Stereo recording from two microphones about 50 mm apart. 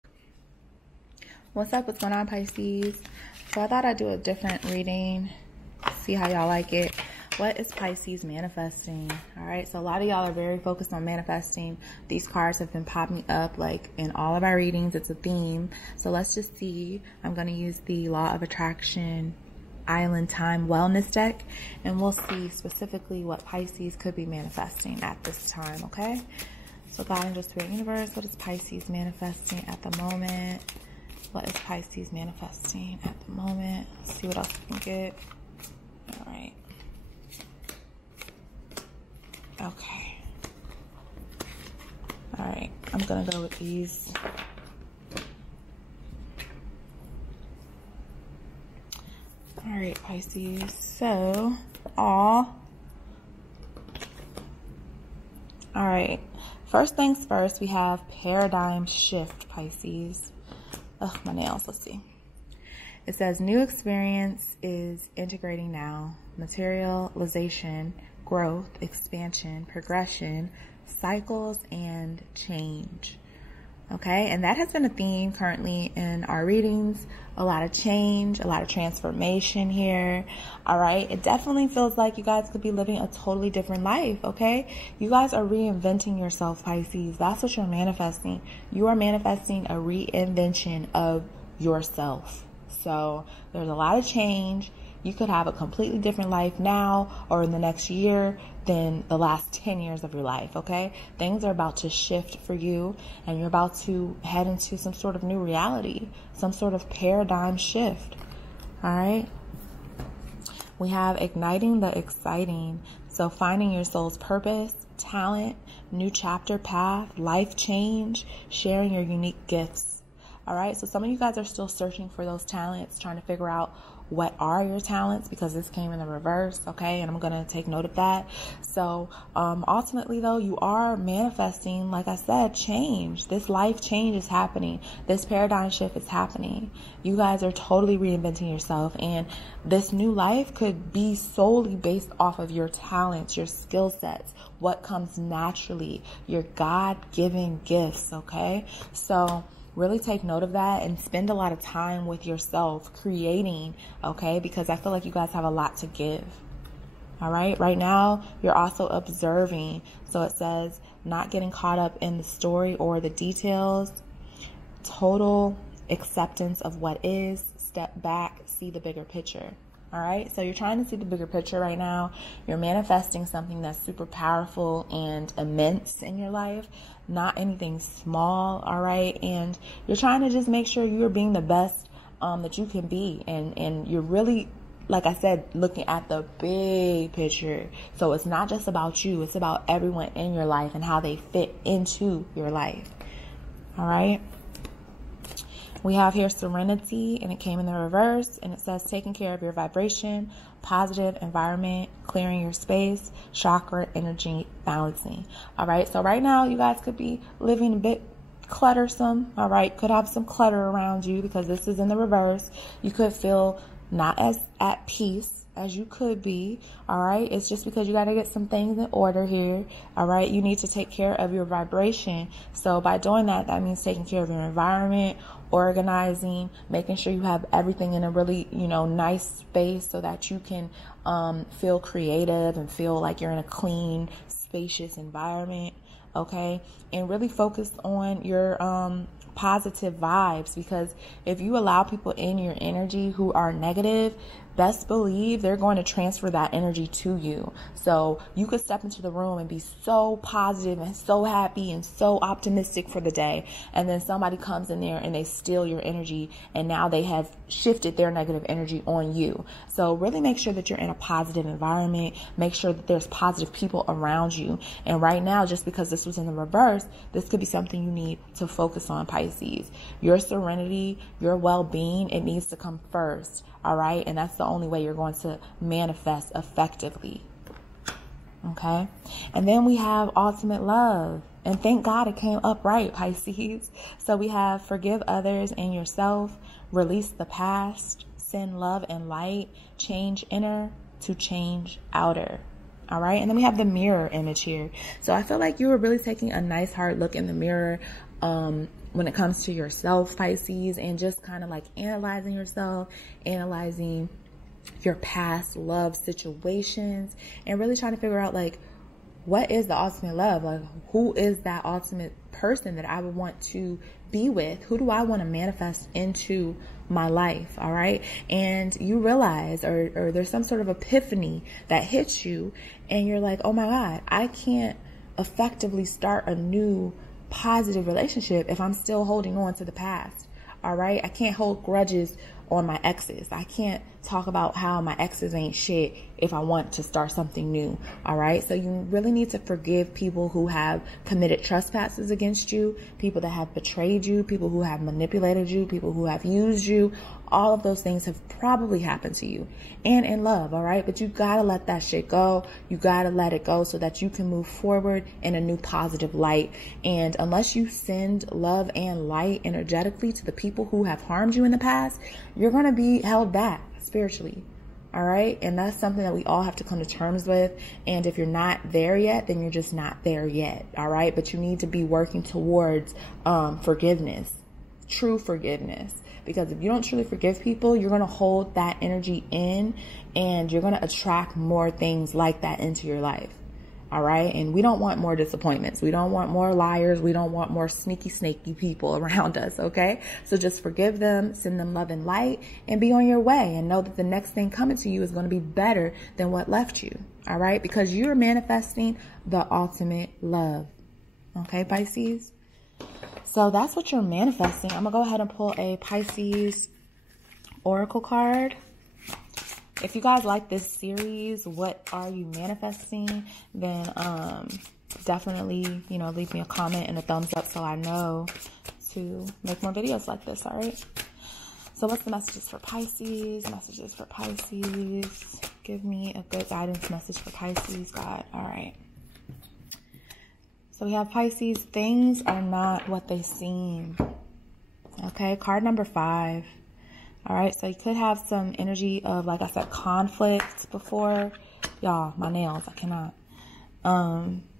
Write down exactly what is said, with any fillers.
What's up? What's going on, Pisces? So I thought I'd do a different reading, see how y'all like it. What is Pisces manifesting? All right, so a lot of y'all are very focused on manifesting. These cards have been popping up like in all of our readings. It's a theme. So let's just see. I'm going to use the Law of Attraction Island Time Wellness deck, and we'll see specifically what Pisces could be manifesting at this time, okay? So God and Spirit Universe, what is Pisces manifesting at the moment? What is Pisces manifesting at the moment? Let's see what else we can get. All right. Okay. All right. I'm going to go with these. All right, Pisces. So, all. All right. First things first, we have paradigm shift, Pisces. Ugh, my nails, let's see. It says new experience is integrating now. Materialization, growth, expansion, progression, cycles, and change. Okay, and that has been a theme currently in our readings. A lot of change, a lot of transformation here. All right, it definitely feels like you guys could be living a totally different life, okay? You guys are reinventing yourself, Pisces. That's what you're manifesting. You are manifesting a reinvention of yourself. So there's a lot of change. You could have a completely different life now or in the next year than the last ten years of your life, okay? Things are about to shift for you, and you're about to head into some sort of new reality, some sort of paradigm shift, all right? We have igniting the exciting. So finding your soul's purpose, talent, new chapter path, life change, sharing your unique gifts, all right? So some of you guys are still searching for those talents, trying to figure out what are your talents, because this came in the reverse, okay? And I'm going to take note of that. So um, ultimately, though, you are manifesting, like I said, change. This life change is happening. This paradigm shift is happening. You guys are totally reinventing yourself. And this new life could be solely based off of your talents, your skill sets, what comes naturally, your God-given gifts, okay? So really take note of that and spend a lot of time with yourself creating, okay? Because I feel like you guys have a lot to give, all right? Right now, you're also observing. So it says not getting caught up in the story or the details, total acceptance of what is, step back, see the bigger picture. All right, so you're trying to see the bigger picture right now. You're manifesting something that's super powerful and immense in your life, not anything small, all right? And you're trying to just make sure you're being the best um, that you can be. And, and you're really, like I said, looking at the big picture. So it's not just about you. It's about everyone in your life and how they fit into your life, all right? We have here serenity, and it came in the reverse, and it says taking care of your vibration, positive environment, clearing your space, chakra energy balancing. All right, so right now you guys could be living a bit cluttersome, all right? Could have some clutter around you because this is in the reverse. You could feel not as at peace as you could be, all right? It's just because you got to get some things in order here, all right? You need to take care of your vibration. So by doing that, that means taking care of your environment, organizing, making sure you have everything in a really, you know, nice space so that you can um, feel creative and feel like you're in a clean, spacious environment. okay? And really focus on your um, positive vibes, because if you allow people in your energy who are negative, best believe they're going to transfer that energy to you. So you could step into the room and be so positive and so happy and so optimistic for the day, and then somebody comes in there and they steal your energy, and now they have shifted their negative energy on you. So really make sure that you're in a positive environment. Make sure that there's positive people around you. And right now, just because this was in the reverse, this could be something you need to focus on, Pisces. Your serenity, your well-being, it needs to come first. All right. And that's the only way you're going to manifest effectively. Okay. And then we have ultimate love. And thank God it came up right, Pisces. So we have forgive others and yourself, release the past, send love and light, change inner to change outer. All right. And then we have the mirror image here. So I feel like you were really taking a nice hard look in the mirror um, when it comes to yourself, Pisces, and just kind of like analyzing yourself, analyzing your past love situations, and really trying to figure out like, what is the ultimate love? Like, who is that ultimate person that I would want to be with? Who do I want to manifest into my life? All right. And you realize, or, or there's some sort of epiphany that hits you, and you're like, oh my God, I can't effectively start a new positive relationship if I'm still holding on to the past. All right. I can't hold grudges on my exes. I can't talk about how my exes ain't shit if I want to start something new. All right. So you really need to forgive people who have committed trespasses against you, people that have betrayed you, people who have manipulated you, people who have used you. All of those things have probably happened to you, and in love. All right. But you got to let that shit go. You got to let it go so that you can move forward in a new positive light. And unless you send love and light energetically to the people who have harmed you in the past, you're going to be held back spiritually. All right. And that's something that we all have to come to terms with. And if you're not there yet, then you're just not there yet. All right. But you need to be working towards um, forgiveness, true forgiveness. Because if you don't truly forgive people, you're going to hold that energy in, and you're going to attract more things like that into your life. All right. And we don't want more disappointments. We don't want more liars. We don't want more sneaky, snaky people around us. Okay. So just forgive them, send them love and light, and be on your way, and know that the next thing coming to you is going to be better than what left you. All right. Because you're manifesting the ultimate love. Okay, Pisces. So that's what you're manifesting. I'm going to go ahead and pull a Pisces Oracle card. If you guys like this series, what are you manifesting? Then um, definitely, you know, leave me a comment and a thumbs up so I know to make more videos like this, all right? So what's the messages for Pisces? Messages for Pisces. Give me a good guidance message for Pisces, God. All right. So we have Pisces, things are not what they seem. Okay, card number five. All right, so you could have some energy of, like I said, conflict before. Y'all, my nails, I cannot. Um,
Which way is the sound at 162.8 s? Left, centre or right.
Left.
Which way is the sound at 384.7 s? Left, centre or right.
Left.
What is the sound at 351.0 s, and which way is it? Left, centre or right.
Speech, left.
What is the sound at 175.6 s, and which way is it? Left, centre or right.
Speech, left.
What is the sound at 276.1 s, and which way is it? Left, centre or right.
A woman's voice, left.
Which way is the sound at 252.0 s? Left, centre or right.
Left.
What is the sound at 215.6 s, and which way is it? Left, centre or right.
A woman's voice, left.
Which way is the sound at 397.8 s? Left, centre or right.
Left.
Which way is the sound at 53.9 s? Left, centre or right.
Right.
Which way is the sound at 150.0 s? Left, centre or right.
Left.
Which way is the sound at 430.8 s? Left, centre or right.
Left.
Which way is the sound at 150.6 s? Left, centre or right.
Left.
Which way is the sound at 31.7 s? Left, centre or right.
Left.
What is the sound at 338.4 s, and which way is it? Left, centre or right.
Speech, left.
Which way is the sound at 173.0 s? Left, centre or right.
Left.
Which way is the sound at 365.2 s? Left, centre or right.
Left.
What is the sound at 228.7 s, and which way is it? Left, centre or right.
Speech, left.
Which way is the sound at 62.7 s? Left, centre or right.
Left.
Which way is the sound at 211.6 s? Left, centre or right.
Left.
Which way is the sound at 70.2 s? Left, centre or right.
Left.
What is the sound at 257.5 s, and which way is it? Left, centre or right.
A woman's voice, left.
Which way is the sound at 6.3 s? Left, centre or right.
Left.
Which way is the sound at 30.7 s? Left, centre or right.
Right.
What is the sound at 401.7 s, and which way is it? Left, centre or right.
A woman's voice, left.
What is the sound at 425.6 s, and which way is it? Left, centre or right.
Speech, left.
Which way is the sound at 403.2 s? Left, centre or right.
Left.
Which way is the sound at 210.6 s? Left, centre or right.
Left.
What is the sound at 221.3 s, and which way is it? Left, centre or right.
A woman's voice, left.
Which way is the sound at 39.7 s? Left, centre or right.
Left.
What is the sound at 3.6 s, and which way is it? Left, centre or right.
Speech, left.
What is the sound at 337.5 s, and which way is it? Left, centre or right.
Speech, left.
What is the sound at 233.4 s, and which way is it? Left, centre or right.
A woman's voice, left.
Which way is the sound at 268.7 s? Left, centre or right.
Left.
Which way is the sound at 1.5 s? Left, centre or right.
Left.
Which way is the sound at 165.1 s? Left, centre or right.
Left.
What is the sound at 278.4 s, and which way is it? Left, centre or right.
A woman's voice, left.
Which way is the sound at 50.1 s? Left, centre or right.
Left.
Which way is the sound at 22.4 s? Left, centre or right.
Left.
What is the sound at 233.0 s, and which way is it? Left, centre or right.
Speech, left.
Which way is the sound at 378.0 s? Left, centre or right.
Left.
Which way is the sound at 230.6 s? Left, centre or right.
Centre.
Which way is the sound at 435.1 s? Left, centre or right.
Left.